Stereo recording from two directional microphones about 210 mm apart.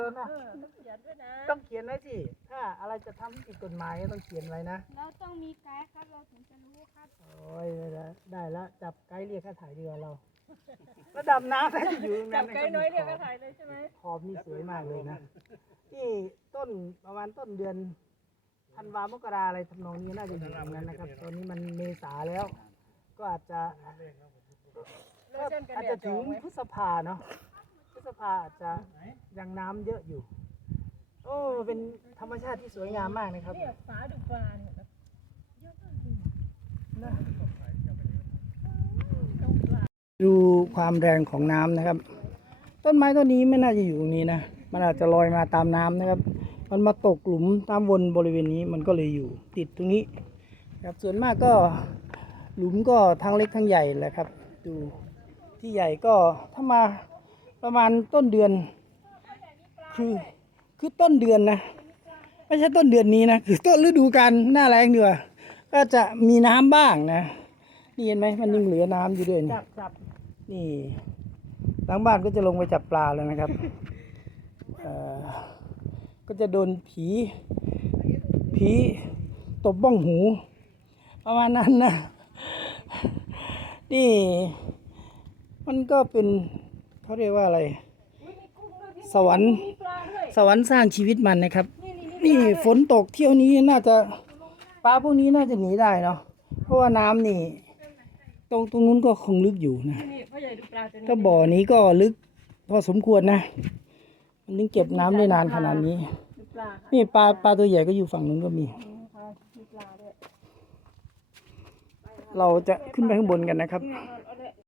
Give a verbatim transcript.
ต้องเขียนไว้สิถ้าอะไรจะทำผิดกฎหมายต้องเขียนไว้นะเราต้องมีไกด์ครับเราถึงจะรู้ครับโอ้ยได้แล้วจับไกด์เรียกค่าถ่ายเรือเราระดับน้ำได้อยู่จับไกด์น้อยเรียกค่าถ่ายเลยใช่ไหมขอบนี่สวยมากเลยนะนี่ต้นประมาณต้นเดือนธันวามกราอะไรทำนองนี้น่าจะอยู่ตรงนั้นนะครับตอนนี้มันเมษาแล้วก็อาจจะอาจจะถึงพฤษภาเนาะพฤษภาอาจจะยังน้ำเยอะอยู่โอ้เป็นธรรมชาติที่สวยงามมากนะครับเนี่ยฟ้าดูปลาเนี่ยเยอะมากเลยนะดูความแรงของน้ำนะครับต้นไม้ต้นนี้ไม่น่าจะอยู่ตรงนี้นะมันอาจจะลอยมาตามน้ำนะครับมันมาตกหลุมน้ำวนบริเวณนี้มันก็เลยอยู่ติดตรงนี้ครับส่วนมากก็หลุมก็ทั้งเล็กทั้งใหญ่แหละครับดูที่ใหญ่ก็ถ้ามาประมาณต้นเดือนคือคือต้นเดือนนะไม่ใช่ต้นเดือนนี้นะคือต้นฤดูกาลหน้าแล้งดีกว่าก็จะมีน้ำบ้างนะนี่เห็นไหมมันยังเหลือน้ำอยู่ด้วยนี่นี่ทางบ้านก็จะลงไปจับปลาแล้วนะครับเอ่อก็จะโดนผีผีตบบ้องหูประมาณนั้นนะนี่มันก็เป็นเขาเรียกว่าอะไรสวรรค์สวรรค์สร้างชีวิตมันนะครับนี่ฝนตกเที่ยวนี้น่าจะปลาพวกนี้น่าจะหนีได้เนาะเพราะว่าน้ำนี่ตรงตรงนู้นก็คงลึกอยู่นะถ้าบ่อนี้ก็ลึกพอสมควรนะมันถึงเก็บน้ำได้นานขนาดนี้นี่ปลาปลาตัวใหญ่ก็อยู่ฝั่งนู้นก็มีเราจะขึ้นไปข้างบนกันนะครับ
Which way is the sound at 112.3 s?
15° left (ahead or behind).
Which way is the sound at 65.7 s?
15° left (ahead or behind).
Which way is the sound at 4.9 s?
25° left (ahead or behind).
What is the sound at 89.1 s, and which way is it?
A woman's voice, 35° left (ahead or behind).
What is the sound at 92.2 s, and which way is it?
A woman's voice, 45° left (ahead or behind).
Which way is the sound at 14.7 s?
15° left (ahead or behind).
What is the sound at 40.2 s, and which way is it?
Speech, 10° left (ahead or behind).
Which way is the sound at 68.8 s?
20° left (ahead or behind).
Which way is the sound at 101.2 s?
35° left (ahead or behind).